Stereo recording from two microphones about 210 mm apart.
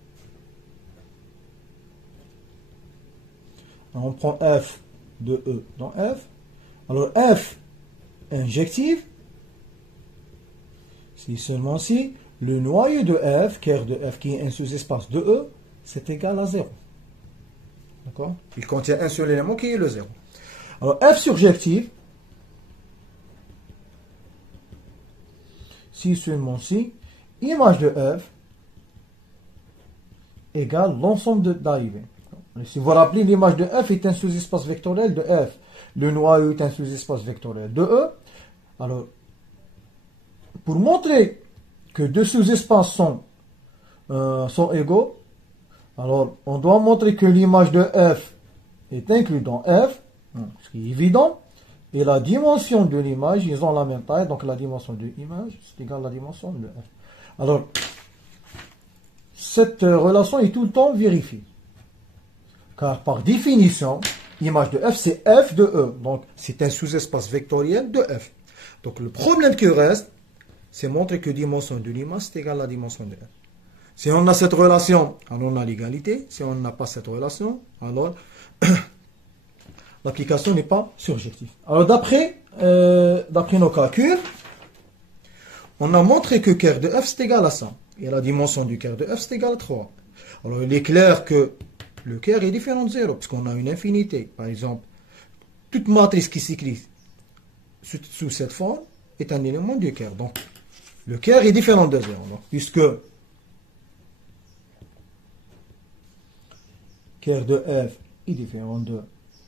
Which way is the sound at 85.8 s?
55° right (ahead or behind).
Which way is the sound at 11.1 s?
30° right (ahead or behind).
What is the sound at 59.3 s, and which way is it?
Speech, 25° right (ahead or behind).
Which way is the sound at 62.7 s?
25° right (ahead or behind).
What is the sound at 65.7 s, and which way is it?
Speech, 25° right (ahead or behind).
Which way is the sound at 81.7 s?
25° right (ahead or behind).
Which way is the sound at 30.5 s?
20° right (ahead or behind).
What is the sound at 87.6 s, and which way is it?
Speech, 50° right (ahead or behind).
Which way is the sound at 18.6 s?
55° right (ahead or behind).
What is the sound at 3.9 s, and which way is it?
Speech, 30° right (ahead or behind).